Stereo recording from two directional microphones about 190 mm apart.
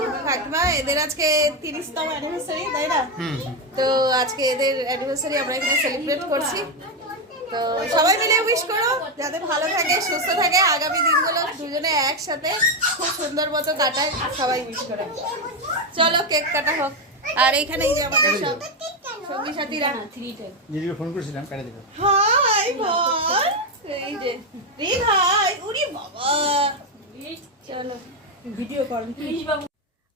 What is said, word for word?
কাকিমা এদের আজকে তিরিশতম অ্যানিভার্সারি, তাই না? তো আজকে এদের অ্যানিভার্সারি আমরা এখানে সেলিব্রেট করছি। তো সবাই মিলে উইশ করো যাতে ভালো থাকে, সুস্থ থাকে, আগামী দিনগুলো দুজনে একসাথে খুব সুন্দর মতো কাটায়। সবাই উইশ করো। চলো কেক কাটা হোক। আর এইখানে এই যে আমাদের সব সঙ্গী সাথীরা দিদিকে ফোন করেছিলাম, কাটা দিবে। হাই বল। এই যে রিদ হাই। উরি বাবা। চলো ভিডিও করেন প্লিজ বাবু।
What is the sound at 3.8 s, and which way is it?
A woman's voice, 20° right (ahead or behind).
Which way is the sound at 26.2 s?
30° right (ahead or behind).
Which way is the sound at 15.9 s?
25° right (ahead or behind).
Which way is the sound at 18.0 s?
20° right (ahead or behind).